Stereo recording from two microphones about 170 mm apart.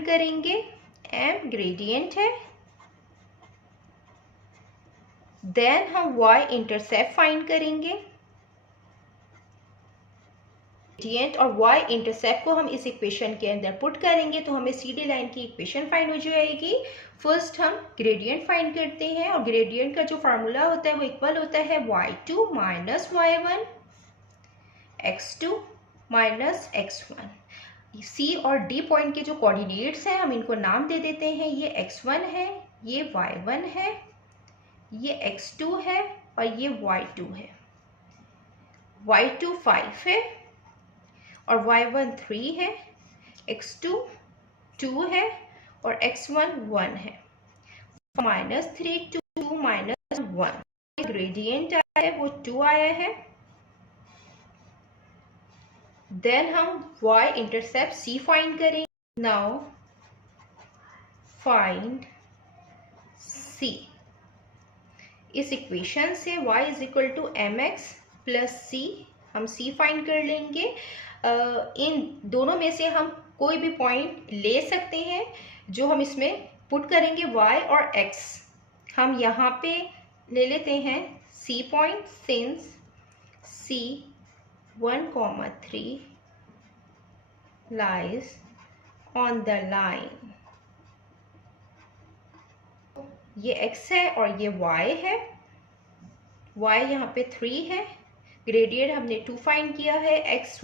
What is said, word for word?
करेंगे, m gradient है, then हम y इंटरसेप्ट फाइंड करेंगे, ग्रेडियंट और y इंटरसेप्ट को हम इस इक्वेशन के अंदर पुट करेंगे तो हमें सीधी लाइन की इक्वेशन फाइंड हो जाएगी। फर्स्ट हम ग्रेडियंट फाइंड करते हैं और ग्रेडियंट का जो फार्मूला होता है वो इक्वल होता है Y to minus Y one, x to minus x one. सी और डी पॉइंट के जो कोऑर्डिनेट्स हैं हम इनको नाम दे देते हैं, ये एक्स वन है, ये वाई वन है, ये एक्स टू है और ये वाई टू है। वाई टू फाइव है और वाई वन थ्री है, एक्स टू टू है और एक्स वन वन है। Minus three to to minus one, gradient आया है वो टू आया है। देन हम y इंटरसेप्ट c फाइंड करेंगे। Now find c। इस इक्वेशन से y is equal to M x plus सी, हम c फाइंड कर लेंगे। uh, इन दोनों में से हम कोई भी पॉइंट ले सकते हैं जो हम इसमें पुट करेंगे। y और x हम यहाँ पे ले लेते हैं c point, since c one comma three lies on the line। ये x है और ये y है, y यहाँ पे थ्री है, ग्रेडियंट हमने टू फाइंड किया है, x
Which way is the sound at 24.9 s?
55° left (ahead or behind).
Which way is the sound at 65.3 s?
50° left (ahead or behind).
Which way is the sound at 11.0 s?
45° left (ahead or behind).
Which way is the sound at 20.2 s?
60° left (ahead or behind).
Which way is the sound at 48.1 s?
50° left (ahead or behind).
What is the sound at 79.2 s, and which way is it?
A woman's voice, 55° left (ahead or behind).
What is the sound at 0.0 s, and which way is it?
Speech, 50° left (ahead or behind).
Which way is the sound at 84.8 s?
50° left (ahead or behind).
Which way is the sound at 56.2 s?
55° left (ahead or behind).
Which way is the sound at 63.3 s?
55° left (ahead or behind).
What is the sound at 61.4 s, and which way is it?
A woman's voice, 50° left (ahead or behind).